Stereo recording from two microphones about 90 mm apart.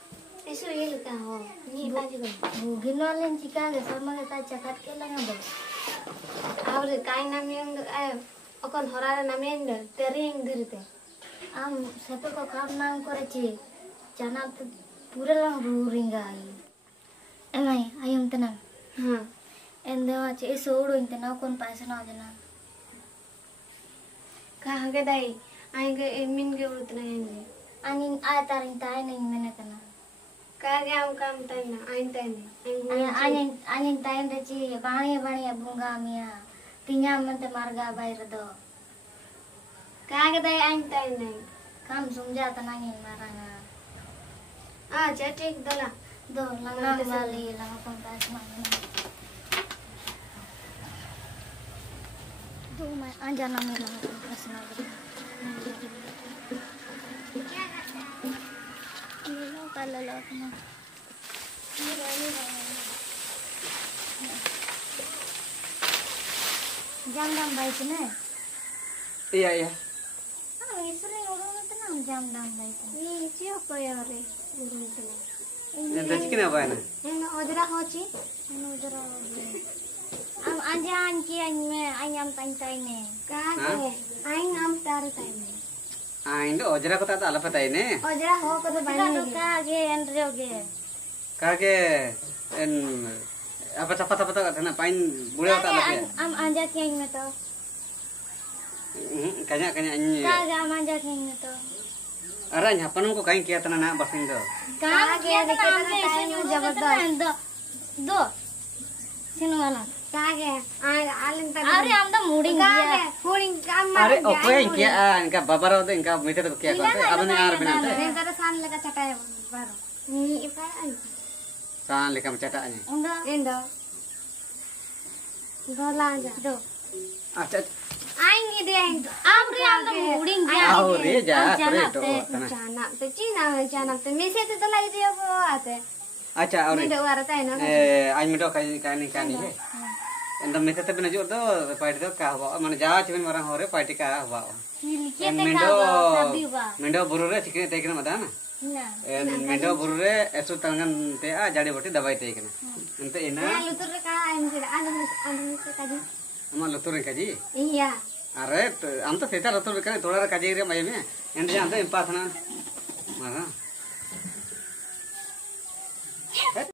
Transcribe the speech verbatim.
Isu ye luka ho. Ni pa ji ko. Bu ginolin chika ge sama ge ta chakat ke la ngado. Aur kai namyang ai okon horare namend tering dirite. Am sepe ko kam nam korechi. Jana pura lang ruringai. Emai ayam tenang. Ha. Ende wa che isu udu intena kon paisa na jana. Ka ge dai ai ge min ge urutna nge. Anin a taring tai ning mena kana. Kage am kam tai na ain tai ni ain ain tai de chi bani bani bunga mia tinya mante marga bair do kage dai ain tai ni kam sumja tanangin maranga a chatik dala do langa mali langa kontas mangna do mai anjana me langa kontas na Kalau lo kena, ni ni jam dam baik ni. Iya iya. Ah, ni sering orang tu nam jam dam baik. Ni siapa ya orang orang tu? Ni dah cikgu apa ni? Ni ojra hoci, ni ojra. Am aja anci anjme ayam tantai ni. Kau aing am tar tai ni. Ain do ojra ko ta ala patai ne ojra ho ko to bani ka geendre ge ka ge en apa apa apa ta kana pain bule ta ala ke am anja ke me to kanya kanya anyi ka ga am anja ke me to ara nya panum ko kain ke tana na basin do ka ge de ke tana tayo jabardast do do sino wala ka ge alin ta are am da muding ka ge muding kam ma are o koy ke इनका बाबर होते इनका metre तो क्या करते अब ने यार बिना ने तेरा सान लगा चटा है बारो नी इफा सान लेका चटा है इंदो इंदो गोला जा दो अच्छा आएंगे दे अब रे हम तो मुडिंग जा आओ रे जा रे तो जाना तो चीना जाना तो मेसे तो लग दियो वो आते अच्छा और मेरे वारता है ना ए आज मिटो कानी कानी कानी है enda mete te benajur do party do ka hawa mane ja chiben marang hore party ka hawa en mendo mendo buru re chikne te kena madana na en mendo buru re esu tangan te a jade boti dabai te kena ente ena lutur re ka em jira anu anu se kaji ama lutur re kaji iya are am to seta lutur re ka thoda kaji re mai me ende anda empasana mara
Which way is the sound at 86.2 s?
5° left (ahead or behind).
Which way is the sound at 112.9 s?
15° left (ahead or behind).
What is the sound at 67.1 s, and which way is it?
Speech, 5° right (ahead or behind).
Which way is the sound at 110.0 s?
10° left (ahead or behind).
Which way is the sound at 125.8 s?
5° left (ahead or behind).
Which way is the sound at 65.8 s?
10° right (ahead or behind).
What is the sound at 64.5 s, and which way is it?
Stir, 15° right (ahead or behind).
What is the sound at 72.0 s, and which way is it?
A child's voice, centre (ahead or behind).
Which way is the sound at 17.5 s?
5° left (ahead or behind).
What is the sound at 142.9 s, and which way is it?
Speech, 5° left (ahead or behind).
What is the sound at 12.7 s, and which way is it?
A woman's voice, centre (ahead or behind).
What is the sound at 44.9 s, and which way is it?
A woman's voice, 5° left (ahead or behind).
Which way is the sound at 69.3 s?
5° left (ahead or behind).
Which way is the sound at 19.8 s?
Centre (ahead or behind).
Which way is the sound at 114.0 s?
Centre (ahead or behind).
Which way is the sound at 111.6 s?
Centre (ahead or behind).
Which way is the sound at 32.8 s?
Centre (ahead or behind).